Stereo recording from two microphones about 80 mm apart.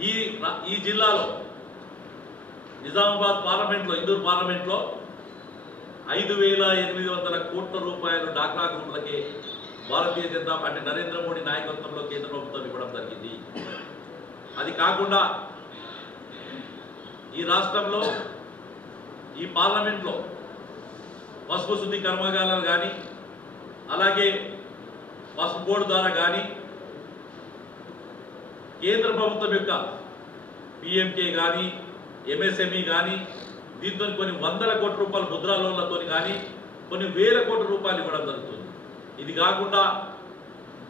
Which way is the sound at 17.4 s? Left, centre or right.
Centre.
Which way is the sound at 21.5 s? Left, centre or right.
Centre.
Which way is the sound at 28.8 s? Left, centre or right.
Centre.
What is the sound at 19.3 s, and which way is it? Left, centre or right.
A man's voice, centre.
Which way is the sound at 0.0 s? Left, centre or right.
Centre.